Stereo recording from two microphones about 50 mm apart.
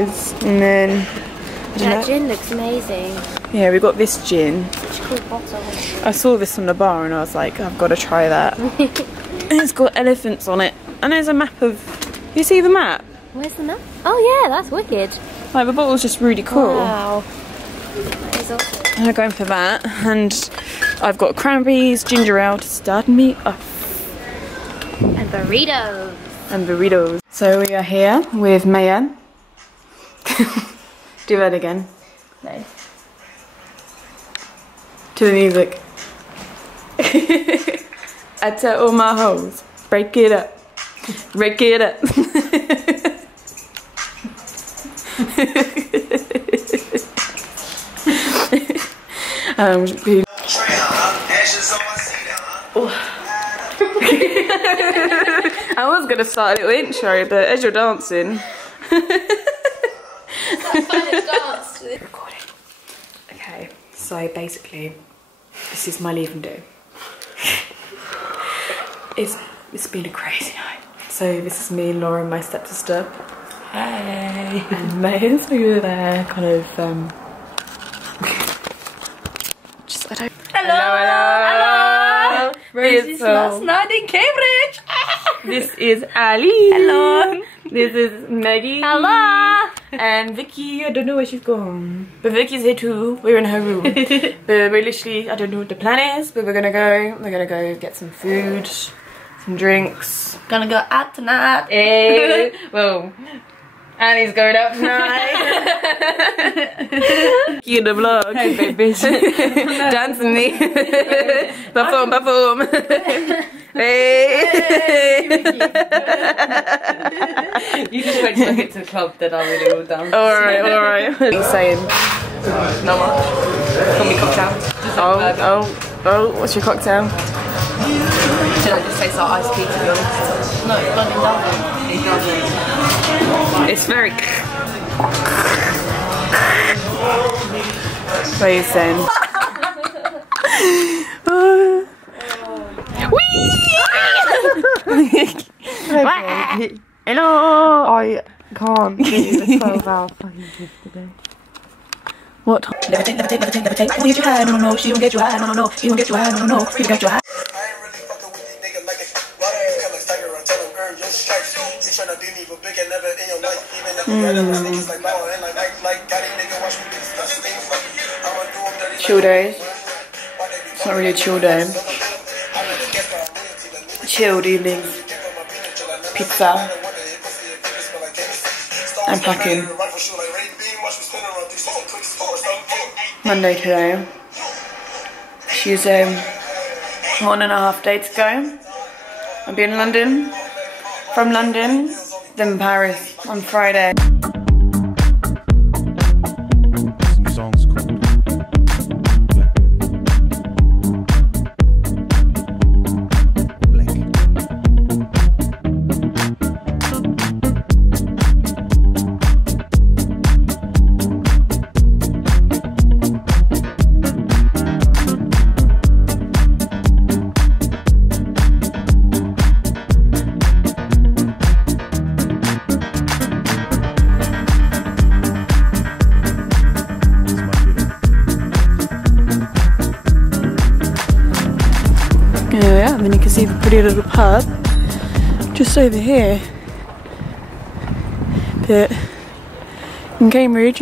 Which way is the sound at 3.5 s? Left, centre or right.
Centre.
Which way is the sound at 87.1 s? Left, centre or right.
Centre.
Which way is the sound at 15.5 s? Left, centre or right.
Centre.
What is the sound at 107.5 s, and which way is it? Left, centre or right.
A woman's voice, centre.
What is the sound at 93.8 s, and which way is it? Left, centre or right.
Speech, centre.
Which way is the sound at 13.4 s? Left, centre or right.
Right.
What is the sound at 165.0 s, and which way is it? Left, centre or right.
Music, left.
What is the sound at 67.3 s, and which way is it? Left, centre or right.
Wheeze, centre.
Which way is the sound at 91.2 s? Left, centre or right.
Left.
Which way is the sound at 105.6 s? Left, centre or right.
Right.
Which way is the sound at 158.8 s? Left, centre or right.
Left.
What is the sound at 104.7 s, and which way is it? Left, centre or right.
A woman's voice, left.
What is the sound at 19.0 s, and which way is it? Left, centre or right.
Speech, centre.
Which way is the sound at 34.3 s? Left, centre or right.
Left.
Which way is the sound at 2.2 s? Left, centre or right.
Centre.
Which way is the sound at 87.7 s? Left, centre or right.
Right.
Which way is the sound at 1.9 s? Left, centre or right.
Right.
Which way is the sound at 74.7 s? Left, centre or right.
Left.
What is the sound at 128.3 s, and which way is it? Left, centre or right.
Speech, centre.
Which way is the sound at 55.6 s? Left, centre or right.
Left.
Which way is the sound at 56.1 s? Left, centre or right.
Centre.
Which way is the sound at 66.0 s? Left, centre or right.
Centre.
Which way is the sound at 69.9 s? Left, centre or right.
Centre.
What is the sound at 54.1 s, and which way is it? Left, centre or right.
Chuckle, left.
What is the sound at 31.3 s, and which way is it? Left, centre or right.
Speech, centre.